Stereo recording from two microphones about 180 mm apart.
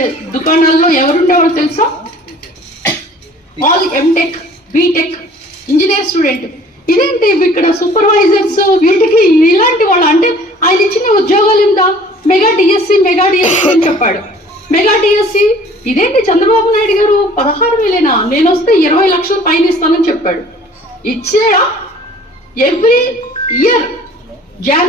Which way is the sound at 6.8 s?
50° left (ahead or behind).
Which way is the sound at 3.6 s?
50° left (ahead or behind).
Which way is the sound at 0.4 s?
50° left (ahead or behind).